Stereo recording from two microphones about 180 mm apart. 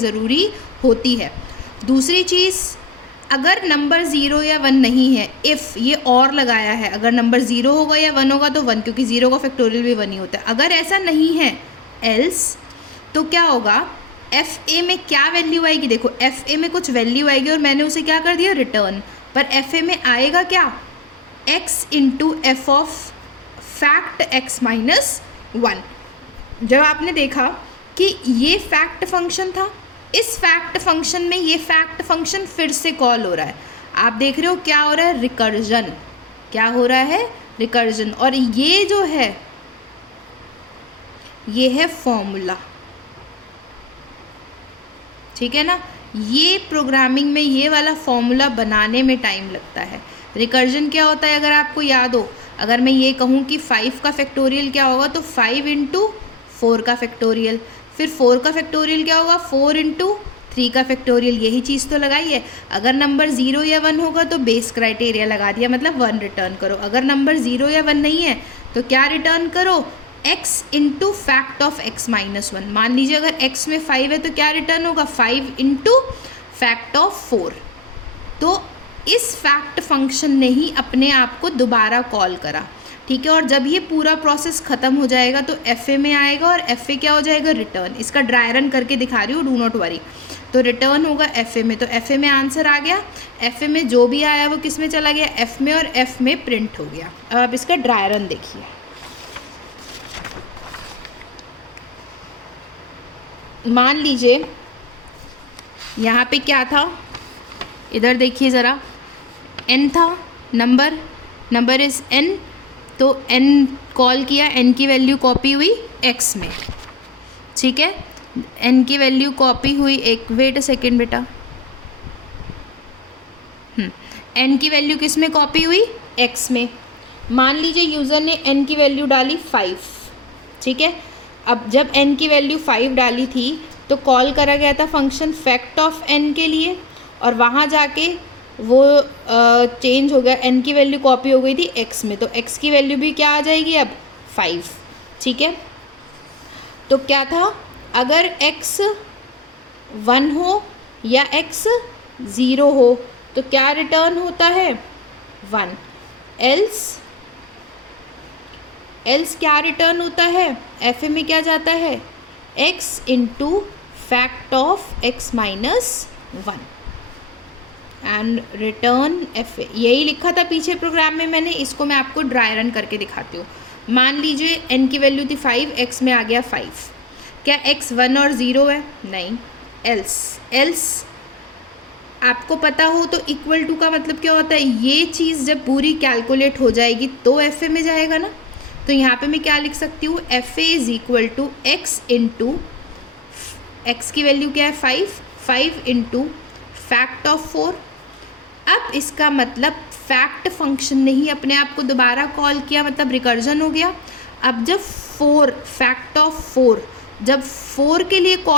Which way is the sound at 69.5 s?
60° left (ahead or behind).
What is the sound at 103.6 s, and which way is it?
A woman's voice, 35° left (ahead or behind).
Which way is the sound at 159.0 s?
35° left (ahead or behind).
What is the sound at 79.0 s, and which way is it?
A woman's voice, 55° left (ahead or behind).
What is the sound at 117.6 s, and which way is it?
Speech, 60° left (ahead or behind).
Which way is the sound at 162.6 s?
40° left (ahead or behind).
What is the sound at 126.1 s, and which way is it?
A woman's voice, 35° left (ahead or behind).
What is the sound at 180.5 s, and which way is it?
Speech, 50° left (ahead or behind).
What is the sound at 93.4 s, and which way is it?
A woman's voice, 50° left (ahead or behind).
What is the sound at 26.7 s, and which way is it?
A woman's voice, 50° left (ahead or behind).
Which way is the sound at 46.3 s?
55° left (ahead or behind).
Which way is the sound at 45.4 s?
55° left (ahead or behind).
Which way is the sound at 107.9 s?
60° left (ahead or behind).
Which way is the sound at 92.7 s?
55° left (ahead or behind).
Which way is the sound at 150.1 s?
35° left (ahead or behind).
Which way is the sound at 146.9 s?
35° left (ahead or behind).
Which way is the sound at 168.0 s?
35° left (ahead or behind).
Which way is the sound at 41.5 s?
50° left (ahead or behind).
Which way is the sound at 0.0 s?
55° left (ahead or behind).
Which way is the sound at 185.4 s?
55° left (ahead or behind).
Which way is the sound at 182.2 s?
50° left (ahead or behind).